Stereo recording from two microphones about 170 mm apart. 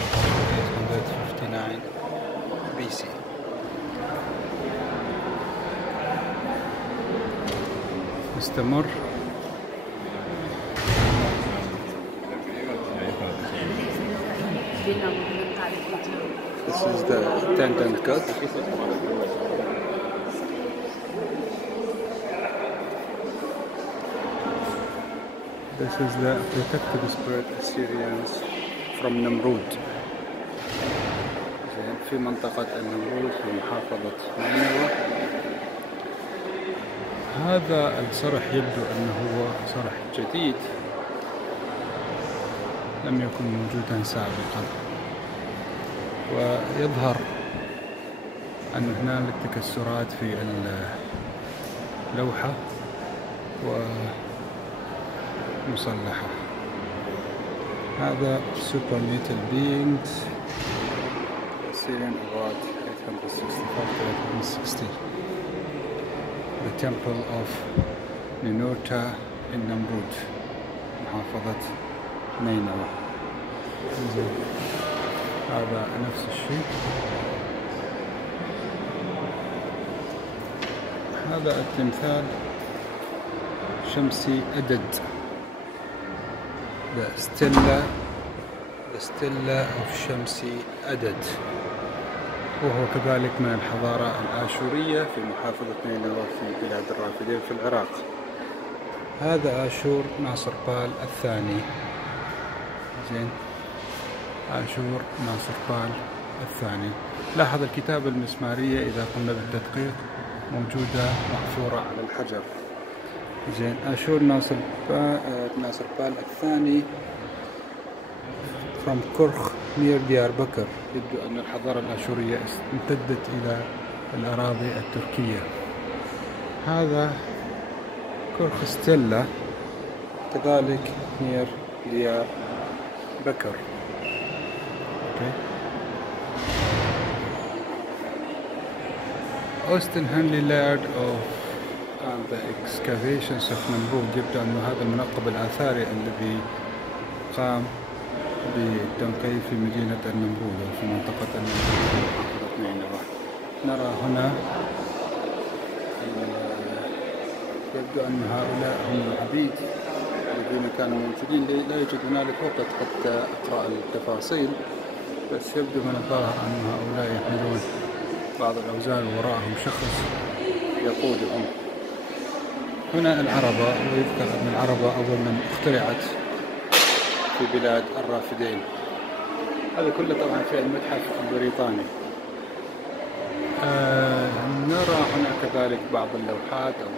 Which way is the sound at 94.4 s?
10° left (ahead or behind).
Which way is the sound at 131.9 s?
15° right (ahead or behind).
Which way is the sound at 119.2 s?
15° right (ahead or behind).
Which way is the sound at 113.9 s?
10° right (ahead or behind).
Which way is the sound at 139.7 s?
5° left (ahead or behind).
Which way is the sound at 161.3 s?
25° left (ahead or behind).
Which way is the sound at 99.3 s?
15° right (ahead or behind).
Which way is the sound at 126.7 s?
25° left (ahead or behind).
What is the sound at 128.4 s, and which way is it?
A man's voice, 30° left (ahead or behind).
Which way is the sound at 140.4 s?
5° left (ahead or behind).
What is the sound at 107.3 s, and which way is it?
Speech, 15° left (ahead or behind).